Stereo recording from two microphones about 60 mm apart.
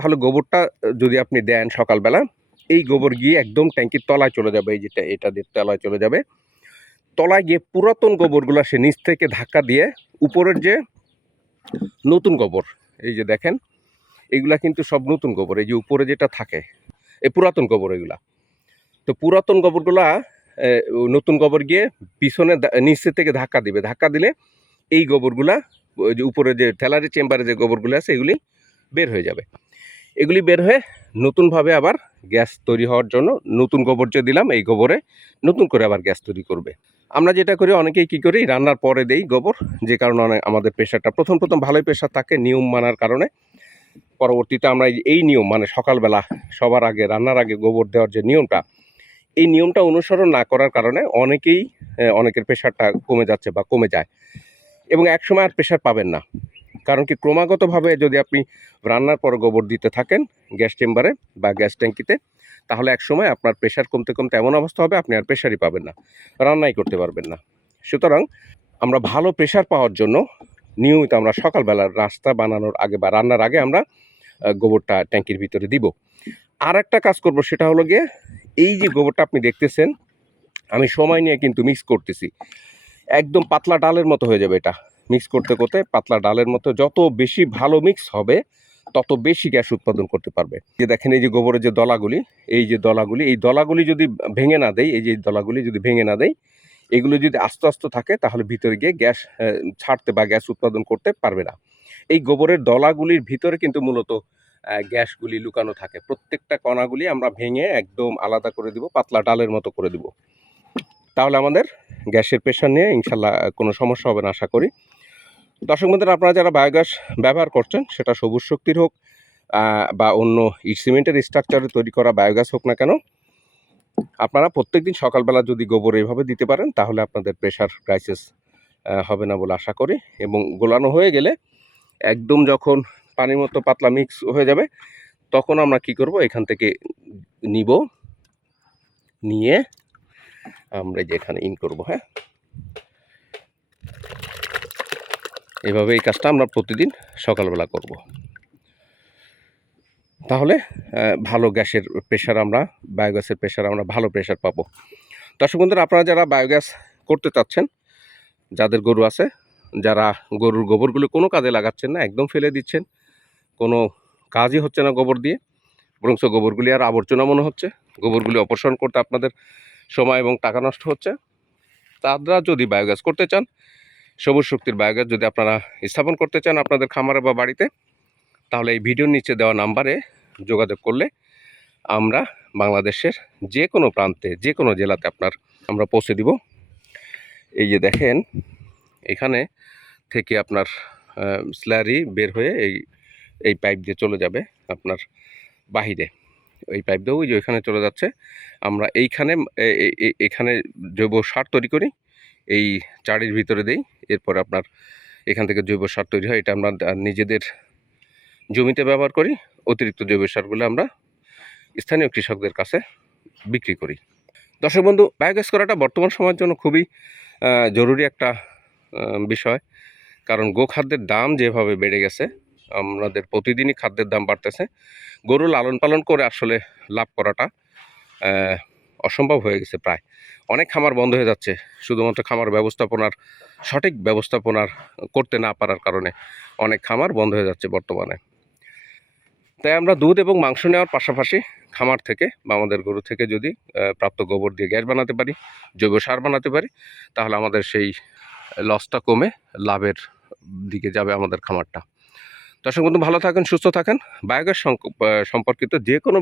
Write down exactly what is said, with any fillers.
তাহলে গোবরটা যদি আপনি দেন সকালবেলা, এই গোবর গিয়ে একদম ট্যাঙ্কির তলায় চলে যাবে, এই যেটা এটা দিয়ে তলায় চলে যাবে। তলায় গিয়ে পুরাতন গোবরগুলো সে নিচ থেকে ধাক্কা দিয়ে উপরের যে নতুন গোবর, এই যে দেখেন এগুলা কিন্তু সব নতুন গোবর, এই যে উপরে যেটা থাকে এই পুরাতন গোবর এগুলা। তো পুরাতন গোবরগুলা নতুন গোবর গিয়ে পিছনে নিচে থেকে ধাক্কা দিবে, ধাক্কা দিলে এই গোবরগুলা ওই যে উপরে যে থ্যালারি চেম্বারে যে গোবরগুলো আছে এগুলি বের হয়ে যাবে। এগুলি বের হয়ে নতুনভাবে আবার গ্যাস তৈরি হওয়ার জন্য নতুন গোবর যে দিলাম এই গোবরে নতুন করে আবার গ্যাস তৈরি করবে। আমরা যেটা করি অনেকেই কী করি রান্নার পরে দেই গোবর, যে কারণে অনেক আমাদের প্রেশারটা প্রথম প্রথম ভালোই প্রেশার থাকে নিয়ম মানার কারণে। পরবর্তীতে আমরা এই নিয়ম মানে সকালবেলা সবার আগে রান্নার আগে গোবর দেওয়ার যে নিয়মটা, এই নিয়মটা অনুসরণ না করার কারণে অনেকেই অনেকের প্রেশারটা কমে যাচ্ছে বা কমে যায়, এবং একসময় আর প্রেশার পাবেন না। কারণ কি ক্রমাগতভাবে যদি আপনি রান্নার পর গোবর দিতে থাকেন গ্যাস চেম্বারে বা গ্যাস ট্যাঙ্কিতে, তাহলে একসময় আপনার প্রেশার কমতে কমতে এমন অবস্থা হবে আপনি আর প্রেশারই পাবেন না, রান্নাই করতে পারবেন না। সুতরাং আমরা ভালো প্রেশার পাওয়ার জন্য নিয়মিত আমরা সকালবেলার নাস্তা বানানোর আগে বা রান্নার আগে আমরা গোবরটা ট্যাঙ্কির ভিতরে দিব। আর একটা কাজ করব, সেটা হলো গিয়ে এই যে গোবরটা আপনি দেখতেছেন আমি সময় নিয়ে কিন্তু মিক্স করতেছি, একদম পাতলা ডালের মতো হয়ে যাবে। এটা মিক্স করতে করতে পাতলা ডালের মতো যত বেশি ভালো মিক্স হবে তত বেশি গ্যাস উৎপাদন করতে পারবে। যে দেখেন এই যে গোবরের যে দলাগুলি, এই যে দলাগুলি এই দলাগুলি যদি ভেঙে না দেয়, এই যে দলাগুলি যদি ভেঙে না দেয়, এগুলো যদি আস্তে আস্তে থাকে তাহলে ভিতরে গিয়ে গ্যাস ছাড়তে বা গ্যাস উৎপাদন করতে পারবে না। এই গোবরের দলাগুলির ভিতরে কিন্তু মূলত গ্যাসগুলি লুকানো থাকে। প্রত্যেকটা কণাগুলি আমরা ভেঙে একদম আলাদা করে দিব, পাতলা ডালের মতো করে দিব। তাহলে আমাদের গ্যাসের প্রেশার নিয়ে ইনশাল্লাহ কোনো সমস্যা হবে না আশা করি। দর্শক বন্ধুরা, আপনারা যারা বায়োগ্যাস ব্যবহার করছেন, সেটা সবুজ শক্তির হোক বা অন্য ইট সিমেন্টের স্ট্রাকচারে তৈরি করা বায়োগ্যাস হোক না কেন, আপনারা প্রত্যেকদিন সকালবেলা যদি গোবর এইভাবে দিতে পারেন তাহলে আপনাদের প্রেশার ক্রাইসিস হবে না বলে আশা করি। এবং গোলানো হয়ে গেলে একদম যখন পানির মতো পাতলা মিক্স হয়ে যাবে তখন আমরা কি করব, এখান থেকে নিব, নিয়ে আমরা যে এখানে ইন করব। হ্যাঁ, এভাবে এই কাজটা আমরা প্রতিদিন সকালবেলা করব। তাহলে ভালো গ্যাসের প্রেশার আমরা বায়োগ্যাসের প্রেশার আমরা ভালো প্রেশার পাবো। দর্শক বন্ধুরা, আপনারা যারা বায়োগ্যাস করতে চাচ্ছেন, যাদের গরু আছে, যারা গরুর গোবরগুলো কোনো কাজে লাগাচ্ছেন না, একদম ফেলে দিচ্ছেন, কোনো কাজই হচ্ছে না গোবর দিয়ে, বরঞ্চ গোবরগুলি আর আবর্জনা মনে হচ্ছে, গোবরগুলি অপসারণ করতে আপনাদের সময় এবং টাকা নষ্ট হচ্ছে, তারা যদি বায়োগ্যাস করতে চান, সবুজ শক্তির বায়োগ্যাস যদি আপনারা স্থাপন করতে চান আপনাদের খামারে বা বাড়িতে, তাহলে এই ভিডিওর নিচে দেওয়া নাম্বারে যোগাযোগ করলে আমরা বাংলাদেশের যে কোনো প্রান্তে যে কোনো জেলাতে আপনার আমরা পৌঁছে দিব। এই যে দেখেন এখানে থেকে আপনার স্ল্যারি বের হয়ে এই এই পাইপ দিয়ে চলে যাবে আপনার বাহিরে, এই পাইপ দিয়ে ওই যে ওইখানে চলে যাচ্ছে। আমরা এইখানে এখানে জৈব সার তৈরি করি, এই চারির ভিতরে দেই, এরপর আপনার এখান থেকে জৈব সার তৈরি হয়, এটা আমরা নিজেদের জমিতে ব্যবহার করি। অতিরিক্ত জৈব সারগুলো আমরা স্থানীয় কৃষকদের কাছে বিক্রি করি। দর্শক বন্ধু, বায়োগ্যাস করাটা বর্তমান সময়ের জন্য খুবই জরুরি একটা বিষয়, কারণ গোখাদ্যের দাম যেভাবে বেড়ে গেছে, আমাদের প্রতিদিনই খাদ্যের দাম বাড়তেছে। গরু লালন পালন করে আসলে লাভ করাটা অসম্ভব হয়ে গেছে। প্রায় অনেক খামার বন্ধ হয়ে যাচ্ছে শুধুমাত্র খামার ব্যবস্থাপনার সঠিক ব্যবস্থাপনার করতে না পারার কারণে অনেক খামার বন্ধ হয়ে যাচ্ছে বর্তমানে। তাই আমরা দুধ এবং মাংস নেওয়ার পাশাপাশি খামার থেকে বা আমাদের গরু থেকে যদি প্রাপ্ত গোবর দিয়ে গ্যাস বানাতে পারি, জৈব সার বানাতে পারি, তাহলে আমাদের সেই লসটা কমে লাভের দিকে যাবে আমাদের খামারটা। দর্শক বন্ধু, ভালো থাকেন, সুস্থ থাকেন। বায়োগ্যাস সম্পর্কিত যে কোনো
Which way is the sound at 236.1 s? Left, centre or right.
Left.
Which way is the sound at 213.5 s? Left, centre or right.
Left.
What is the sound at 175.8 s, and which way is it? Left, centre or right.
Speech, centre.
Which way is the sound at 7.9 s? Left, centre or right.
Right.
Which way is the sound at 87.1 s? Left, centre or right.
Right.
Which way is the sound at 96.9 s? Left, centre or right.
Right.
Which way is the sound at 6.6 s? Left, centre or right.
Right.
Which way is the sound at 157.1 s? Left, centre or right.
Right.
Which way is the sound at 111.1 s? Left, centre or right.
Right.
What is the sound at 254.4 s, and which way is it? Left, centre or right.
Speech, left.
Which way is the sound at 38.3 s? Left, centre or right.
Centre.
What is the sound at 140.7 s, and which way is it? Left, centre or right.
Speech, right.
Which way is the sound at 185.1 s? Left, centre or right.
Centre.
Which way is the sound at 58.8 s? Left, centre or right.
Right.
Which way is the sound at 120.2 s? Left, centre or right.
Centre.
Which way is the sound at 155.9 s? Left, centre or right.
Right.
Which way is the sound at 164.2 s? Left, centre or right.
Right.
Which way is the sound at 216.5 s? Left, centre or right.
Left.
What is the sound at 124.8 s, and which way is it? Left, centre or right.
Speech, right.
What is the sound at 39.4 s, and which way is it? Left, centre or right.
Speech, right.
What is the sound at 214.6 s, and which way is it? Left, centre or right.
Speech, left.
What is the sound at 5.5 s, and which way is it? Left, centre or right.
Speech, right.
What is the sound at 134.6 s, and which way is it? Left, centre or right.
Speech, right.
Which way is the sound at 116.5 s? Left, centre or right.
Right.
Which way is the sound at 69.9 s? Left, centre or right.
Right.